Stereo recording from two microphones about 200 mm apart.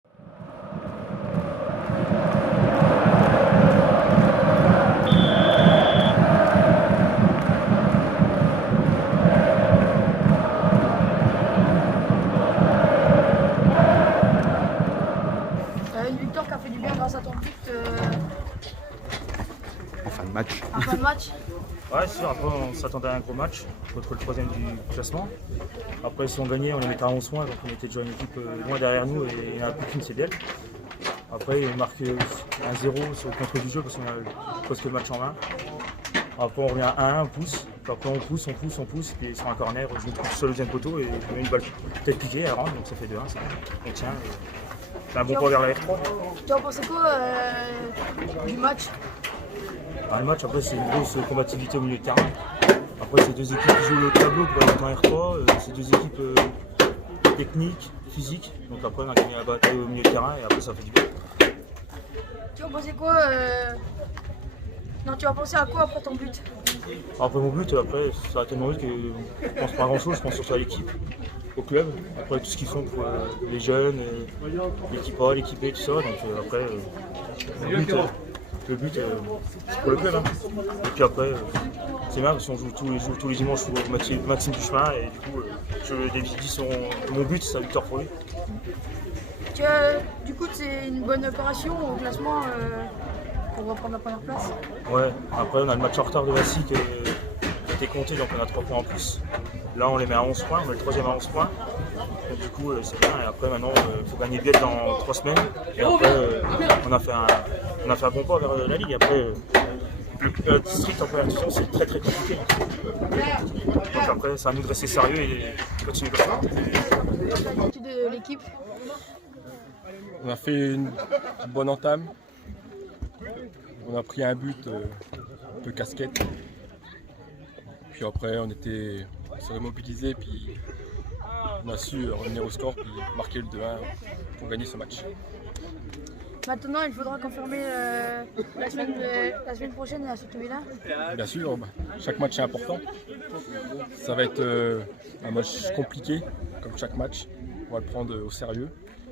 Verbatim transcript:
Une victoire qui a fait du bien grâce à ton but. Euh... En fin de match. En fin de match. Ouais, c'est sûr. Après, on s'attendait à un gros match contre le troisième du classement. Après, si on gagnait, on les mettait à onze points. Donc, on était déjà une équipe loin derrière nous et il n'y en a plus qu'une, c'est d'elle. Après, il marque un zéro sur le contrôle du jeu parce qu'on a presque le match en main. Après, on revient à un un, on pousse. Après, on pousse, on pousse, on pousse. Puis sur un corner, je me trouve sur le deuxième poteau et on met une balle peut-être piquée, elle rentre. Donc, ça fait deux un. On tient. Et... C'est un bon point vers la F trois. Tu en pensais quoi euh, du match? Ah, le match, après, c'est une grosse combativité au milieu de terrain. Après, c'est deux équipes qui jouent au tableau pour être en R trois. Euh, c'est deux équipes euh, techniques, physiques. Donc après, on a gagné la bataille au milieu de terrain et après, ça fait du bien. Tu en pensais quoi euh... Non, tu as pensé à quoi après ton but? Après mon but, après, ça a tellement vite que je pense pas à grand chose. Je pense surtout à l'équipe, au club. Après, tout ce qu'ils font pour euh, les jeunes, euh, l'équipe A, l'équipe B, tout ça. Donc euh, après, euh, le but, euh, le but euh, c'est pour le club. Hein. Et puis après, euh, c'est bien parce qu'on joue tous les jours, tous les dimanches au Maxime, Maxime du Chemin. Et du coup, euh, je dédie son, mon but, c'est la victoire pour lui. Tu as, du coup, c'est une bonne opération au classement euh, pour reprendre la première place. Ouais, après on a le match en retard de la C I qui a été compté, donc on a trois points en plus. Là on les met à onze points, on met le troisième à onze points. Donc du coup euh, c'est bien, et après maintenant il euh, faut gagner Biel dans trois semaines. Et après euh, on, a fait un, on a fait un bon pas vers la Ligue. Après euh, le euh, district en première division c'est très très compliqué. Donc après c'est à nous de rester sérieux et continuer comme ça. De l'équipe. On a fait une bonne entame. On a pris un but euh, de casquette. Puis après, on était on mobilisés, puis on a su revenir au score, puis marquer le deux un pour gagner ce match. Maintenant, il faudra confirmer euh, la, semaine, euh, la semaine prochaine à Sotovilla. Bien sûr, bah, chaque match est important. Ça va être euh, un match compliqué, comme chaque match. On va le prendre au sérieux.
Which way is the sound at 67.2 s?
20° left (ahead or behind).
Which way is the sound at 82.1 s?
25° left (ahead or behind).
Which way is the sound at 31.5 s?
20° left (ahead or behind).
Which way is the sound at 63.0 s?
20° right (ahead or behind).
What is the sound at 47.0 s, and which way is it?
Speech, 15° right (ahead or behind).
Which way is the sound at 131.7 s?
25° left (ahead or behind).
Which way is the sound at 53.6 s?
45° left (ahead or behind).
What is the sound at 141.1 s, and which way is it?
Speech, 25° left (ahead or behind).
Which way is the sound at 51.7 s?
10° left (ahead or behind).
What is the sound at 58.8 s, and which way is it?
Speech, 20° left (ahead or behind).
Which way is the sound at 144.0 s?
25° left (ahead or behind).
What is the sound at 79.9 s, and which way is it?
A man's voice, 20° left (ahead or behind).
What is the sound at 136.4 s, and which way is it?
Speech, 25° right (ahead or behind).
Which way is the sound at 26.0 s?
20° left (ahead or behind).